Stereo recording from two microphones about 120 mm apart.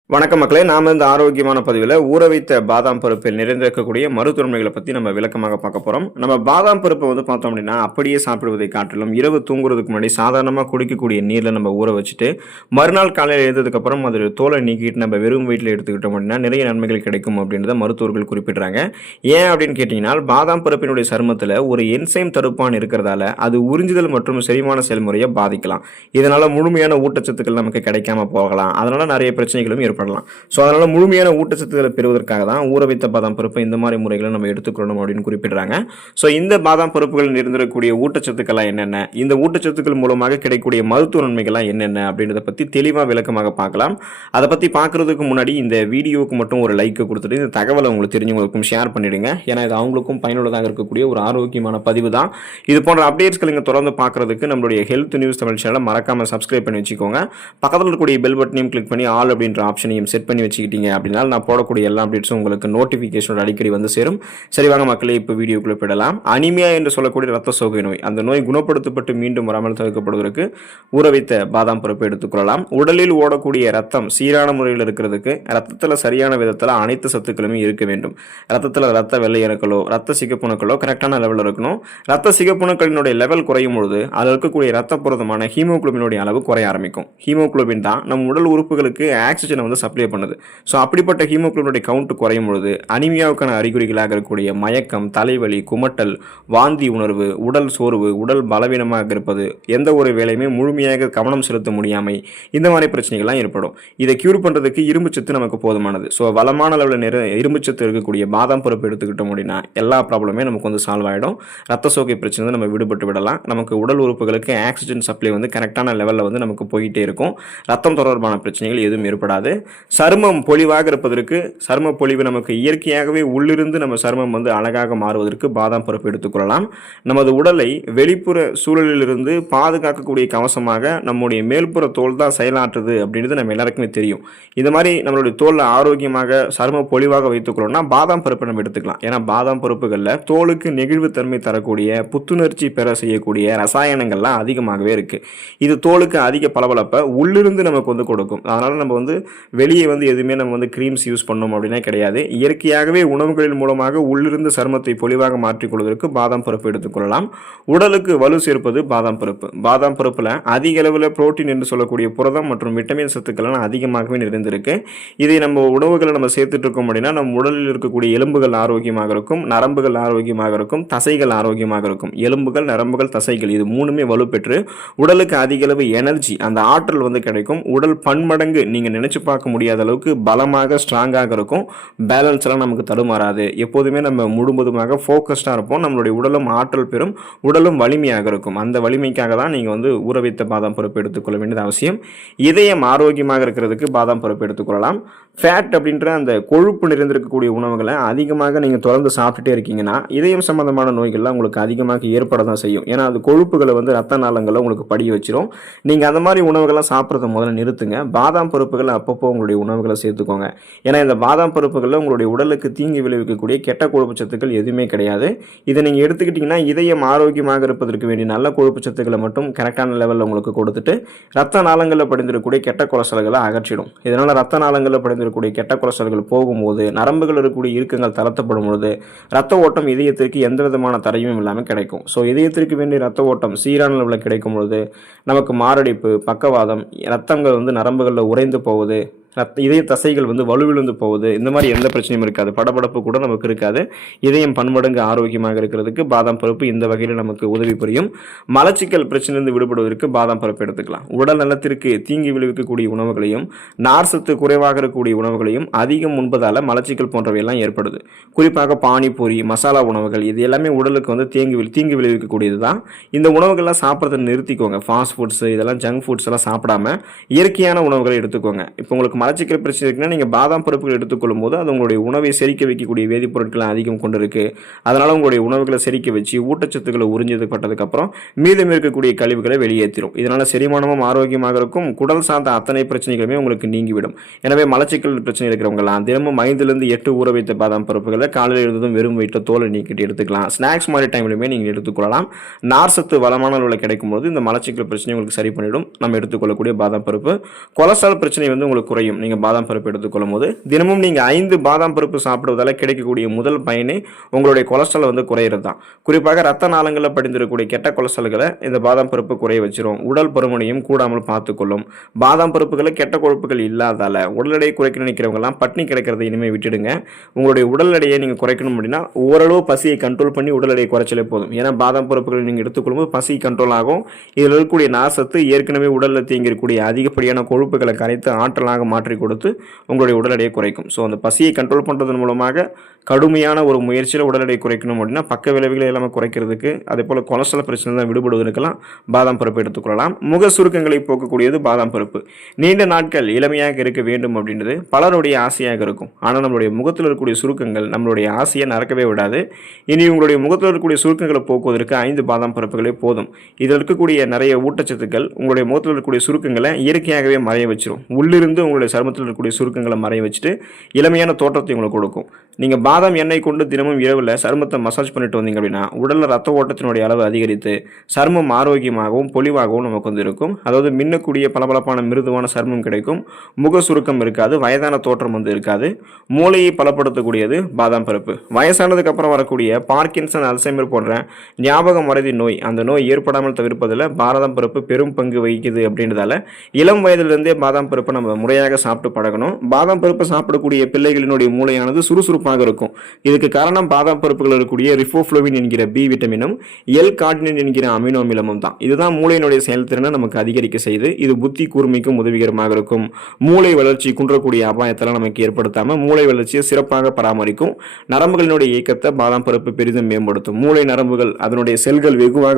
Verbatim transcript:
வணக்கம் மக்களே, நாம் இந்த ஆரோக்கியமான பதிவில் ஊற வைத்த பாதாம் பருப்பில் நிறைந்திருக்கக்கூடிய மருத்துவமைகளை பற்றி நம்ம விளக்கமாக பார்க்க போகிறோம். நம்ம பாதாம் பருப்பை வந்து பார்த்தோம் அப்படின்னா அப்படியே சாப்பிடுவதை காட்டிலும் இரவு தூங்குறதுக்கு முன்னாடி சாதாரணமாக குடிக்கக்கூடிய நீரில் நம்ம ஊற வச்சுட்டு மறுநாள் காலையில் எழுந்ததுக்கப்புறம் அது தோலை நீக்கிட்டு நம்ம வெறும் வீட்டில் எடுத்துக்கிட்டோம் அப்படின்னா நிறைய நன்மைகள் கிடைக்கும் அப்படின்றத மருத்துவர்கள் குறிப்பிட்றாங்க. ஏன் அப்படின்னு கேட்டிங்கன்னா, பாதாம் பருப்பினுடைய சருமத்தில் ஒரு என்சைம் தடுப்பான் இருக்கிறதால அது உறிஞ்சுதல் மற்றும் செரிமான செயல்முறையை பாதிக்கலாம். இதனால் முழுமையான ஊட்டச்சத்துக்கள் நமக்கு கிடைக்காம போகலாம். அதனால் நிறைய பிரச்சனைகளும் ஏற்படும். ஸோ அதனால முழுமையான ஊட்டச்சத்துக்களை பெறுவதற்காக தான் ஊற வைத்த பாதாம் பருப்பை இந்த மாதிரி முறைகளை நம்ம எடுத்துக்கணும் அப்படின்னு குறிப்பிடுறாங்க. ஸோ இந்த பாதாம் பருப்புகள் இருந்திருக்கக்கூடிய ஊட்டச்சத்துக்கள்லாம் என்னென்ன, இந்த ஊட்டச்சத்துக்கள் மூலமாக கிடைக்கக்கூடிய மருத்துவ நன்மைகள்லாம் என்னென்ன அப்படின்றத பற்றி தெளிவாக விளக்கமாக பார்க்கலாம். அதை பற்றி பார்க்கறதுக்கு முன்னாடி இந்த வீடியோவுக்கு மட்டும் ஒரு லைக் கொடுத்துட்டு இந்த தகவலை உங்களுக்கு தெரிஞ்சவங்களுக்கும் ஷேர் பண்ணிடுங்க. ஏன்னா இது அவங்களுக்கும் பயனுள்ளதாக இருக்கக்கூடிய ஒரு ஆரோக்கியமான பதிவு தான். இது போன்ற அப்டேட்ஸ்கள் நீங்கள் தொடர்ந்து பார்க்கறதுக்கு நம்மளுடைய ஹெல்த் நியூஸ் தமிழ் சேனலை மறக்காம சப்ஸ்கிரைப் பண்ணி வச்சுக்கோங்க. பக்கத்தில் இருக்கக்கூடிய பெல் பட்டனையும் கிளிக் பண்ணி ஆல் அப்படின்ற ஆப்ஷன் செட் பண்ணி வச்சுக்கிட்டீங்க அப்படின்னா நான் போடக்கூடிய எல்லா அப்டேட்ஸும் உங்களுக்கு நோட்டிஃபிகேஷனோட அடிக்கடி வந்து சேரும். சரி வாங்க மக்களே, இப்போ வீடியோக்குள்ள போயிடலாம். அனிமியா என்று சொல்லக்கூடிய ரத்த சோகை நோய், அந்த நோய் குணப்படுத்தப்பட்டு மீண்டும் வராமல் தவிர்க்கப்படுவதற்கு ஊற வைத்த பாதாம் பருப்பை எடுத்துக்கொள்ளலாம். உடலில் ஓடக்கூடிய ரத்தம் சீரான முறையில் இருக்கிறதுக்கு ரத்தத்தில் சரியான விதத்தில் அனைத்து சத்துக்களுமே இருக்க வேண்டும். ரத்தத்தில் ரத்த வெள்ளை அணுக்களோ ரத்த சிகப்புணுக்களோ கரெக்டான லெவலில் இருக்கணும். ரத்த சிகப்புணுக்களினுடைய லெவல் குறையும் பொழுது அதில் இருக்கக்கூடிய ரத்த புரதமான ஹீமோகுளோபினுடைய அளவு குறைய ஆரம்பிக்கும். ஹீமோகுளோபின் தான் நம் உடல் உறுப்புகளுக்கு ஆக்சிஜனை வந்து சப்ளை பண்ணுது. ஸோ அப்படிப்பட்ட ஹீமோகுளோபினுடைய கவுண்ட் குறையும் பொழுது அனிமியாவுக்கான அறிகுறிகளாக இருக்கக்கூடிய மயக்கம், தலைவலி, குமட்டல், வாந்தி உணர்வு, உடல் சோர்வு, உடல் பலவீனமாக இருப்பது, எந்த ஒரு வேலையுமே முழுமையாக கவனம் செலுத்த முடியாமை, இந்த மாதிரி பிரச்சனைகள்லாம் ஏற்படும். இதை கியூர் பண்ணுறதுக்கு இரும்பு சத்து நமக்கு போதுமானது. ஸோ வளமான அளவில் நிறைய இரும்பு சத்து இருக்கக்கூடிய பாதாம் பருப்பு எடுத்துக்கிட்டோம் அப்படின்னா எல்லா ப்ராப்ளமே நமக்கு வந்து சால்வ் ஆகிடும். ரத்த சோகை பிரச்சனை வந்து நம்ம விடுபட்டு விடலாம். நமக்கு உடல் உறுப்புகளுக்கு ஆக்சிஜன் சப்ளை வந்து கரெக்டான லெவலில் வந்து நமக்கு போயிட்டே இருக்கும். ரத்தம் தொடர்பான பிரச்சனைகள் எதுவும் ஏற்படாது. சருமம் பொலிவாக இருப்பதற்கு, சரும பொலிவு நமக்கு இயற்கையாகவே உள்ளிருந்து நம்ம சருமம் வந்து அழகாக மாறுவதற்கு பாதாம் பருப்பு எடுத்துக்கொள்ளலாம். நமது உடலை வெளிப்புற சூழலிலிருந்து பாதுகாக்கக்கூடிய கவசமாக நம்முடைய மேல்புற தோல் தான் செயலாற்றுது அப்படின்றது நம்ம எல்லாருக்குமே தெரியும். இந்த மாதிரி நம்மளுடைய தோலை ஆரோக்கியமாக சரும பொலிவாக வைத்துக்கொள்ளணும்னா பாதாம் பருப்பை நம்ம எடுத்துக்கலாம். ஏன்னா பாதாம் பருப்புகளில் தோலுக்கு நெகிழ்வுத்தன்மை தரக்கூடிய, புத்துணர்ச்சி பெற செய்யக்கூடிய ரசாயனங்கள்லாம் அதிகமாகவே இருக்கு. இது தோலுக்கு அதிக பளபளப்பை உள்ளிருந்து நமக்கு வந்து கொடுக்கும். அதனால நம்ம வந்து வெளியே வந்து எதுவுமே நம்ம வந்து கிரீம்ஸ் யூஸ் பண்ணோம் அப்படின்னா கிடையாது. இயற்கையாகவே உணவுகளின் மூலமாக உள்ளிருந்து சருமத்தை பொலிவாக மாற்றிக்கொள்வதற்கு பாதாம் பருப்பு எடுத்துக்கொள்ளலாம். உடலுக்கு வலு சேர்ப்பது பாதாம் பருப்பு. பாதாம் பருப்பில் அதிக அளவில் புரோட்டீன் என்று சொல்லக்கூடிய புரதம் மற்றும் விட்டமின் சத்துக்கள்லாம் அதிகமாகவே நிறைந்திருக்கு. இதை நம்ம உணவுகளை நம்ம சேர்த்துட்டு இருக்கோம் அப்படின்னா நம்ம உடலில் இருக்கக்கூடிய எலும்புகள் ஆரோக்கியமாக இருக்கும், நரம்புகள் ஆரோக்கியமாக இருக்கும், தசைகள் ஆரோக்கியமாக இருக்கும். எலும்புகள், நரம்புகள், தசைகள் இது மூணுமே வலுப்பெற்று உடலுக்கு அதிக அளவு எனர்ஜி, அந்த ஆற்றல் வந்து கிடைக்கும். உடல் பன்மடங்கு நீங்க நினைச்சு பார்க்க முடியாத அளவுக்கு பலமாக ஸ்ட்ராங்காக இருக்கும். பேலன்ஸ் எல்லாம் நமக்கு தடுமாறாது. எப்போதுமே நம்ம முழுவதுமாக ஃபோக்கஸ்டாக இருப்போம். நம்மளுடைய உடலும் ஆற்றல் பெறும், உடலும் வலிமையாக இருக்கும். அந்த வலிமைக்காக தான் நீங்கள் வந்து ஊற வைத்த பாதாம் பருப்பு எடுத்துக்கொள்ள வேண்டியது அவசியம். இதயம் ஆரோக்கியமாக இருக்கிறதுக்கு பாதாம் பருப்பு எடுத்துக்கொள்ளலாம். ஃபேட் அப்படின்ற அந்த கொழுப்பு நிறைந்திருக்கக்கூடிய உணவுகளை அதிகமாக நீங்கள் தொடர்ந்து சாப்பிட்டுட்டே இருக்கீங்கன்னா இதயம் சம்பந்தமான நோய்கள்லாம் உங்களுக்கு அதிகமாக ஏற்பட தான் செய்யும். ஏன்னா அது கொழுப்புகளை வந்து ரத்த நாளங்களை உங்களுக்கு படிய வச்சிரும். நீங்கள் அந்த மாதிரி உணவுகள்லாம் சாப்பிட்றத முதல்ல நிறுத்துங்க. பாதாம் பருப்புகளை அப்பப்போ உங்களுடைய உணவுகளை சேர்த்துக்கோங்க. ஏன்னா இந்த பாதாம் பருப்புகளில் உங்களுடைய உடலுக்கு தீங்கு விளைவிக்கக்கூடிய கெட்ட கொழுப்பு சத்துக்கள் எதுவுமே கிடையாது. இதை நீங்கள் எடுத்துக்கிட்டிங்கன்னா இதயம் ஆரோக்கியமாக இருப்பதற்கு வேண்டிய நல்ல கொழுப்பு சத்துக்களை மட்டும் கரெக்டான லெவலில் உங்களுக்கு கொடுத்துட்டு ரத்த நாளங்களில் படிந்திருக்கக்கூடிய கெட்ட கொலஸ்ட்ரால்களை அகற்றிடும். இதனால் ரத்த நாளங்களில் படிந்திருக்கக்கூடிய கெட்ட கொலஸ்ட்ரால்கள் போகும்போது நரம்புகள் இருக்கக்கூடிய இறுக்கங்கள் தளர்த்தப்படும் பொழுது ரத்த ஓட்டம் இதயத்திற்கு எந்த விதமான தடையும் இல்லாமல் கிடைக்கும். ஸோ இதயத்திற்கு வேண்டிய ரத்த ஓட்டம் சீரான அளவில் கிடைக்கும் பொழுது நமக்கு மாரடைப்பு, பக்கவாதம், ரத்தங்கள் வந்து நரம்புகளில் உறைந்து போவது, ரத்த இதய தசைகள் வந்து வலுவிழுந்து போகுது, இந்த மாதிரி எந்த பிரச்சனையும் இருக்காது. படபடப்பு கூட நமக்கு இருக்காது. இதயம் பன்மடங்கு ஆரோக்கியமாக இருக்கிறதுக்கு பாதாம் பருப்பு இந்த வகையில் நமக்கு உதவி புரியும். மலச்சிக்கல் பிரச்சனையிலிருந்து விடுபடுவதற்கு பாதாம் பருப்பு எடுத்துக்கலாம். உடல் நலத்திற்கு தீங்கி விளைவிக்கக்கூடிய உணவுகளையும் நார் சத்து குறைவாக இருக்கக்கூடிய உணவுகளையும் அதிகம் உண்பதால் மலச்சிக்கல் போன்றவையெல்லாம் ஏற்படுது. குறிப்பாக பானிபூரி, மசாலா உணவுகள் இது எல்லாமே உடலுக்கு வந்து தீங்கு தீங்கு விளைவிக்கக்கூடியது தான். இந்த உணவுகள்லாம் சாப்பிட்றதை நிறுத்திக்கோங்க. ஃபாஸ்ட் ஃபுட்ஸ் இதெல்லாம் ஜங்க் ஃபுட்ஸ் எல்லாம் சாப்பிடாம இயற்கையான உணவுகளை எடுத்துக்கோங்க. இப்போ உங்களுக்கு மலச்சிக்கல் பிரச்சனை இருக்குன்னா நீங்கள் பாதாம் பருப்புகள் எடுத்துக்கொள்ளும் போது அது உங்களுடைய உணவை செரிக்க வைக்கக்கூடிய வேதிப்பொருட்களை அதிகம் கொண்டு இருக்கு. அதனால் உங்களுடைய உணவுகளை செரிக்க வச்சு ஊட்டச்சத்துக்களை உறிஞ்சப்பட்டதுக்கப்புறம் மீதம் இருக்கக்கூடிய கழிவுகளை வெளியேற்றிடும். இதனால் செரிமானமும் ஆரோக்கியமாக இருக்கும். குடல் சார்ந்த அத்தனை பிரச்சனைகளுமே உங்களுக்கு நீங்கிவிடும். எனவே மலச்சிக்கல் பிரச்சனை இருக்கிறவங்களாம் தினமும் ஐந்துலேருந்து எட்டு ஊற வைத்த பாதாம் பருப்புகளை காலையில் இருந்ததும் வெறும் வயிற்ற தோலை நீக்கிட்டு எடுத்துக்கலாம். ஸ்நாக்ஸ் மாதிரி டைம்லையுமே நீங்கள் எடுத்துக்கொள்ளலாம். நார் சத்து வளமான அளவில் கிடைக்கும் போது இந்த மலச்சிக்கல் பிரச்சனை உங்களுக்கு சரி பண்ணிவிடும். நம்ம எடுத்துக்கொள்ளக்கூடிய பாதாம் பருப்பு கொலஸ்ட்ரால் பிரச்சனை வந்து உங்களுக்கு குறையும். நீங்கள் பாதாம் பருப்பு எடுத்துக்கொள்ளும் போது தினமும் நீங்கள் ஐந்து பாதாம் பருப்பு சாப்பிடுவதால் கிடைக்கக்கூடிய முதல் பயனே உங்களுடைய கொலஸ்ட்ரால் வந்து குறையிறது தான். குறிப்பாக ரத்த நாளங்களில் படிந்திருக்கக்கூடிய கெட்ட கொலஸ்ட்ரால்களை இந்த பாதாம் பருப்பு குறைய வச்சிரும். உடல் பருமனையும் கூடாமல் பார்த்துக்கொள்ளும். பாதாம் பருப்புகளை கெட்ட கொழுப்புகள் இல்லாதால உடல் எடையை குறைக்க நினைக்கிறவங்கலாம் பட்னி கிடைக்கிறத இனிமேல் விட்டுடுங்க. உங்களுடைய உடல் எடையை நீங்கள் குறைக்கணும் அப்படின்னா ஓரளவு பசியை கண்ட்ரோல் பண்ணி உடல் எடையை குறைச்சலே போதும். ஏன்னா பாதாம் பருப்புகள் நீங்கள் எடுத்துக்கொள்ளும் போது பசி கண்ட்ரோல் ஆகும். இதில் இருக்கக்கூடிய நார் சத்து ஏற்கனவே உடலில் தேங்கியிருக்கக்கூடிய அதிகப்படியான கொழுப்புகளை கரைத்து ஆற்றலாக மாற்றி கொடுத்து உங்களுடைய உடல் எடையை குறைக்கும். ஸோ அந்த பசியை கண்ட்ரோல் பண்ணுறதன் மூலமாக கடுமையான ஒரு முயற்சியில் உடல் எடையை குறைக்கணும் அப்படின்னா பக்க விளைவுகளை எல்லாமே குறைக்கிறதுக்கு அதே போல் கொலஸ்ட்ரால் பிரச்சனை தான் விடுபடுவதற்கெல்லாம் பாதாம் பருப்பு எடுத்துக்கொள்ளலாம். முக சுருக்கங்களை போக்கக்கூடியது பாதாம் பருப்பு. நீண்ட நாட்கள் இளமையாக இருக்க வேண்டும் அப்படின்றது பலருடைய ஆசையாக இருக்கும். ஆனால் நம்மளுடைய முகத்தில் இருக்கக்கூடிய சுருக்கங்கள் நம்மளுடைய ஆசையை நடக்கவே விடாது. இனி உங்களுடைய முகத்தில் இருக்கக்கூடிய சுருக்கங்களை போக்குவதற்கு ஐந்து பாதாம் பருப்புகளே போதும். இதில் இருக்கக்கூடிய நிறைய ஊட்டச்சத்துக்கள் உங்களுடைய முகத்தில் இருக்கக்கூடிய சுருக்கங்களை இயற்கையாகவே மறைய வச்சிடும். உள்ளிருந்து உங்களுடைய சருமத்தில் இருக்கக்கூடிய சுருக்கங்களை மறைய வச்சுட்டு இளமையான தோற்றத்தை உங்களுக்கு கொடுக்கும். நீங்கள் பாதாம் எண்ணெய் கொண்டு தினமும் இரவில் சருமத்தை மசாஜ் பண்ணிட்டு வந்தீங்க அப்படின்னா உடலில் ரத்த ஓட்டத்தினுடைய அளவு அதிகரித்து சருமம் ஆரோக்கியமாகவும் பொலிவாகவும் நமக்கு வந்து இருக்கும். அதாவது மின்னக்கூடிய பளபளப்பான மிருதுவான சருமம் கிடைக்கும். முக சுருக்கம் இருக்காது. வயதான தோற்றம் வந்து இருக்காது. மூளையை பலப்படுத்தக்கூடியது பாதாம் பருப்பு. வயசானதுக்கு அப்புறம் வரக்கூடிய பார்க்கின்சன், அல்சைமர் போன்ற ஞாபக மறதி நோய் அந்த நோய் ஏற்படாமல் தவிர்ப்பதில் பாதாம் பருப்பு பெரும் பங்கு வகிக்குது. அப்படின்றதால இளம் வயதிலிருந்தே பாதாம் பருப்பை நம்ம முறையாக சாப்பிட்டு பழகணும். பாதாம் பருப்பு சாப்பிடக்கூடிய பிள்ளைகளினுடைய மூளையானது சுறுசுறுப்பாக இருக்கும். இதுக்கு காரணம் பாதாம் பருப்புகள் இருக்கக்கூடிய ரிபோஃப்ளோவின் என்கிற பி விட்டமினும் எல் கார்டினின் என்கிற அமினோ அமிலமும் தான். இதுதான் மூளையினுடைய செயல்திறனை நமக்கு அதிகரிக்க செய்து இது புத்தி கூர்மைக்கும் உதவிகரமாக இருக்கும். மூளை வளர்ச்சி குன்றக்கூடிய அபாயத்தெல்லாம் நமக்கு ஏற்படுத்தாமல் மூளை வளர்ச்சியை சிறப்பாக பராமரிக்கும். நரம்புகளினுடைய இயக்கத்தை பாதாம் பருப்பு பெரிதும் மேம்படுத்தும். மூளை நரம்புகள் அதனுடைய செல்கள் வெகுவாக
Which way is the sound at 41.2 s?
5° right (ahead or behind).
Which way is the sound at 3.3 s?
10° right (ahead or behind).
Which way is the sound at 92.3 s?
20° right (ahead or behind).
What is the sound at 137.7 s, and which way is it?
A man's voice, 30° right (ahead or behind).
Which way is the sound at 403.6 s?
55° right (ahead or behind).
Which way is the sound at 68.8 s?
15° right (ahead or behind).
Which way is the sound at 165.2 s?
15° right (ahead or behind).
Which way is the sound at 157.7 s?
10° right (ahead or behind).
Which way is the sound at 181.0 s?
25° right (ahead or behind).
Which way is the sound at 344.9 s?
20° right (ahead or behind).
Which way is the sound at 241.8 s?
25° right (ahead or behind).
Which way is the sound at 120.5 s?
20° right (ahead or behind).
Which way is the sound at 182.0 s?
40° right (ahead or behind).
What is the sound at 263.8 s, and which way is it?
Speech, 25° right (ahead or behind).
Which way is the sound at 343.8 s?
5° right (ahead or behind).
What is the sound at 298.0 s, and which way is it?
A man's voice, 20° right (ahead or behind).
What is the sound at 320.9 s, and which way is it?
Speech, 30° right (ahead or behind).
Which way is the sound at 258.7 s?
40° right (ahead or behind).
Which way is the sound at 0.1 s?
25° right (ahead or behind).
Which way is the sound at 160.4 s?
15° right (ahead or behind).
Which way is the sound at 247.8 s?
30° right (ahead or behind).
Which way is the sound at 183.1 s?
20° right (ahead or behind).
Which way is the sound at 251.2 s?
30° right (ahead or behind).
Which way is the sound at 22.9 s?
20° right (ahead or behind).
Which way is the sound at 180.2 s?
40° right (ahead or behind).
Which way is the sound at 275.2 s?
25° right (ahead or behind).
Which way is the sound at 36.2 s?
Centre (ahead or behind).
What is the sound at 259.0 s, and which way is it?
Speech, 25° right (ahead or behind).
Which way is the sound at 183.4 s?
20° right (ahead or behind).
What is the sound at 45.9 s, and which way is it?
Speech, 20° right (ahead or behind).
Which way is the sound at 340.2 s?
Centre (ahead or behind).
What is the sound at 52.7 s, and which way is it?
A man's voice, 15° right (ahead or behind).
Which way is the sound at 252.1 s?
15° right (ahead or behind).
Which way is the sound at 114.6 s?
25° right (ahead or behind).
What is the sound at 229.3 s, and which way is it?
Speech, 15° right (ahead or behind).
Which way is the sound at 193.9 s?
20° right (ahead or behind).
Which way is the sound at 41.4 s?
20° right (ahead or behind).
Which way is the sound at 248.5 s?
20° right (ahead or behind).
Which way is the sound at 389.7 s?
30° right (ahead or behind).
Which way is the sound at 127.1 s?
15° right (ahead or behind).